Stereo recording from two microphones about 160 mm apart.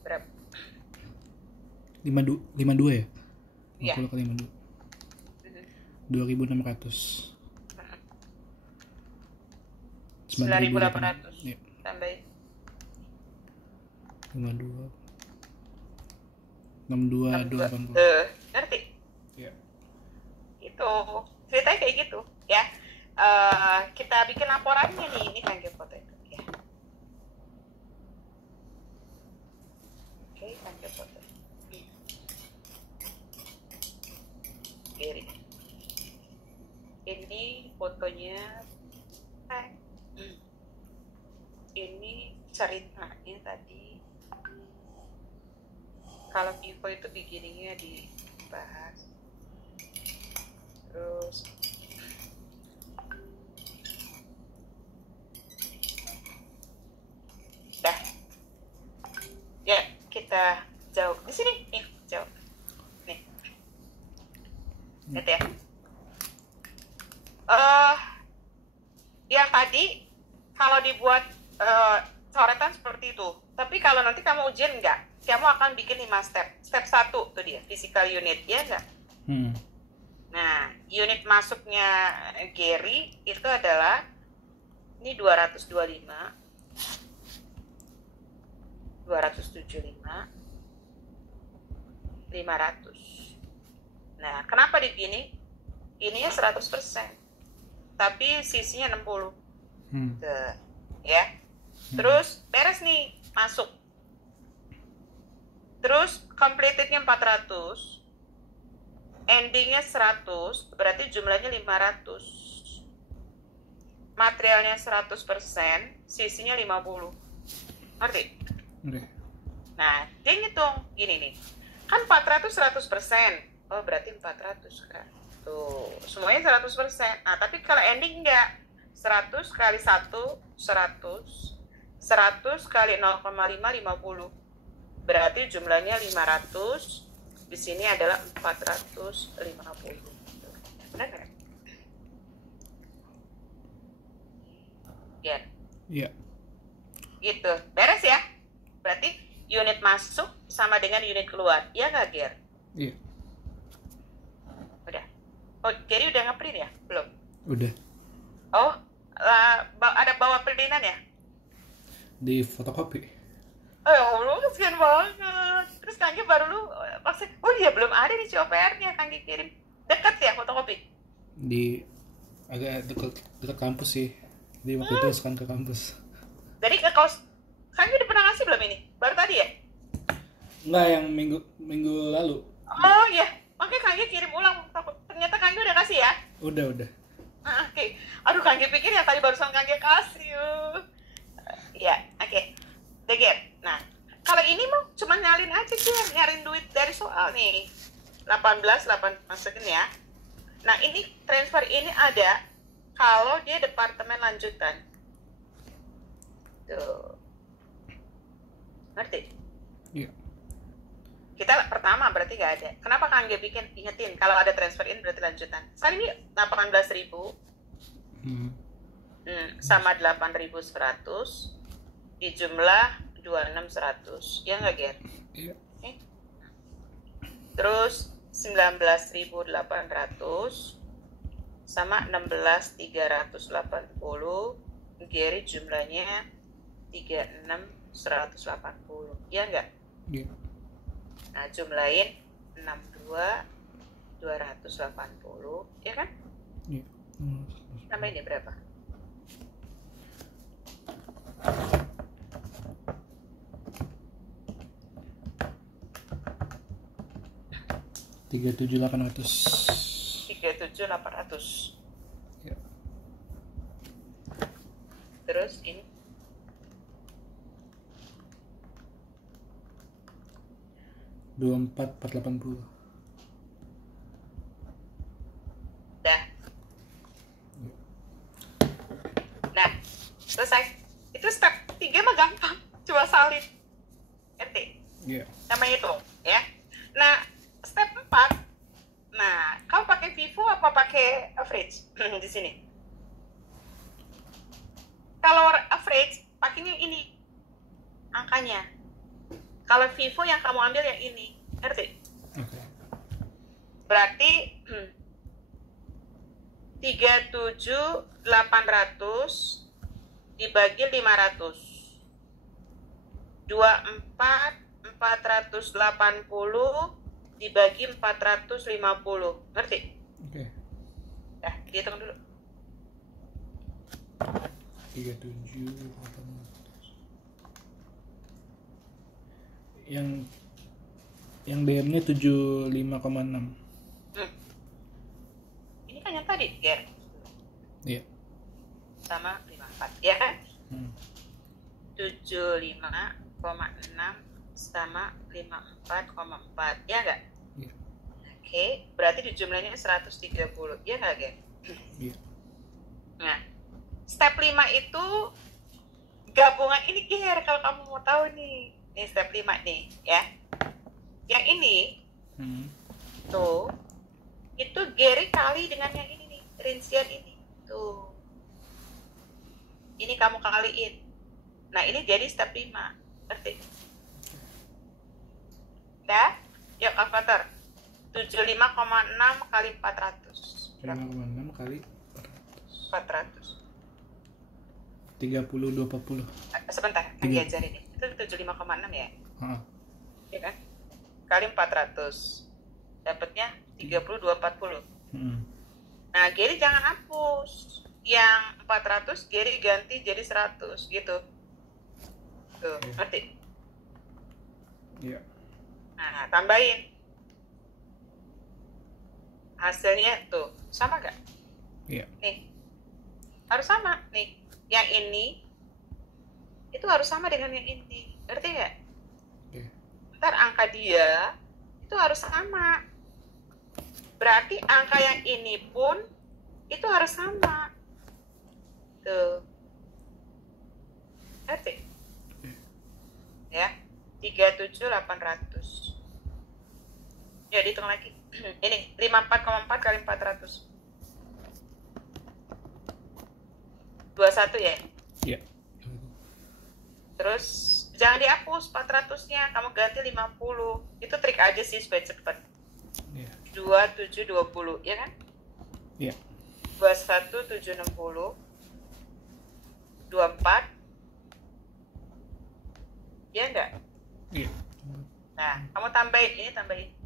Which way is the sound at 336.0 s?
15° right (ahead or behind).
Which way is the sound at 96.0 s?
25° right (ahead or behind).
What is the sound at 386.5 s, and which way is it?
A man's voice, 20° right (ahead or behind).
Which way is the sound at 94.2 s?
25° right (ahead or behind).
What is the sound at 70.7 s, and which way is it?
A woman's voice, 25° right (ahead or behind).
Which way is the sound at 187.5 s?
25° right (ahead or behind).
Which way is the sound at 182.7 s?
25° right (ahead or behind).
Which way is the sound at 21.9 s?
25° right (ahead or behind).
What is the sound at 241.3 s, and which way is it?
Speech, 25° right (ahead or behind).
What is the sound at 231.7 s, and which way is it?
A woman's voice, 25° right (ahead or behind).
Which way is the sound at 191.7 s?
25° right (ahead or behind).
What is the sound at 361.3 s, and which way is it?
A woman's voice, 15° right (ahead or behind).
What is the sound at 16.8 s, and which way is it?
Speech, 55° left (ahead or behind).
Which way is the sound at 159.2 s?
25° right (ahead or behind).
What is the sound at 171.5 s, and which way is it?
Speech, 50° left (ahead or behind).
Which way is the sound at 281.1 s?
25° right (ahead or behind).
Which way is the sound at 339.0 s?
20° right (ahead or behind).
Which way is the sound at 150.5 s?
25° right (ahead or behind).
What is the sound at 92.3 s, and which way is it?
A woman's voice, 25° right (ahead or behind).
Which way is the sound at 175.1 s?
50° left (ahead or behind).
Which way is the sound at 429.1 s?
15° right (ahead or behind).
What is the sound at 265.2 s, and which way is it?
Speech, 25° right (ahead or behind).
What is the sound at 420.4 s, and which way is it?
A woman's voice, 20° right (ahead or behind).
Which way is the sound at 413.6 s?
20° right (ahead or behind).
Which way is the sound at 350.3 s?
20° right (ahead or behind).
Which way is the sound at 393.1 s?
25° right (ahead or behind).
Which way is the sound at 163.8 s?
25° right (ahead or behind).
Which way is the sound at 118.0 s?
25° right (ahead or behind).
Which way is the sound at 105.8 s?
25° right (ahead or behind).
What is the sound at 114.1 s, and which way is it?
A woman's voice, 25° right (ahead or behind).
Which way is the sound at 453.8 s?
15° right (ahead or behind).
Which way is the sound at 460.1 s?
15° right (ahead or behind).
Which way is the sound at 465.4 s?
15° right (ahead or behind).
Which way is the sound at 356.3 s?
15° right (ahead or behind).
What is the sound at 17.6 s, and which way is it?
Speech, 15° right (ahead or behind).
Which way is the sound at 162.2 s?
40° left (ahead or behind).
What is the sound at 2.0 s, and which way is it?
A man's voice, 55° left (ahead or behind).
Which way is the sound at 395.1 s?
35° left (ahead or behind).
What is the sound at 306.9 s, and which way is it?
A woman's voice, 20° right (ahead or behind).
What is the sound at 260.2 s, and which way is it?
Speech, 25° right (ahead or behind).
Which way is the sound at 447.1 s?
10° right (ahead or behind).